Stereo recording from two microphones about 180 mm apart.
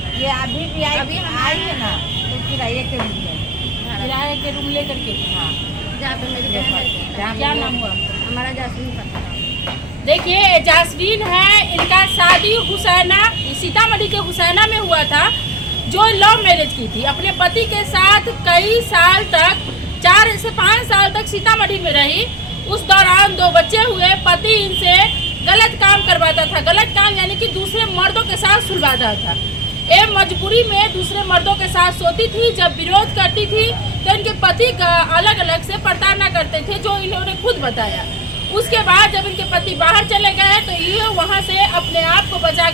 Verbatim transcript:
ये अभी भी आई अभी आई है ना, तो किराए के रूम में किराए के रूम लेकर के। हाँ, जहाँ पे मेरी क्या नाम हुआ हमारा? जासमीन पता। देखिए जासमीन है, इनका शादी हुसैना सीतामढ़ी के हुसैना में हुआ था, जो लव मैरिज की थी। अपने पति के साथ कई साल तक, चार से पाँच साल तक सीतामढ़ी में रही। उस दौरान दो बच्चे हुए। पति इनसे गलत काम करवाता था, गलत काम यानी कि दूसरे मर्दों के साथ सुलझाता था। ये मजबूरी में दूसरे मर्दों के साथ सोती थी। जब विरोध करती थी तो इनके पति का अलग अलग से प्रताड़ना करते थे, जो इन्होंने खुद बताया। उसके बाद जब इनके पति बाहर चले गए तो ये वहाँ से अपने आप को बचा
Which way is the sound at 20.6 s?
25° left (ahead or behind).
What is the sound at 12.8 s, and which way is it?
A woman's voice, 25° left (ahead or behind).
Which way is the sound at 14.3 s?
25° left (ahead or behind).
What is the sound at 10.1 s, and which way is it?
A woman's voice, 30° left (ahead or behind).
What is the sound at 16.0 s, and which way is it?
A woman's voice, 25° left (ahead or behind).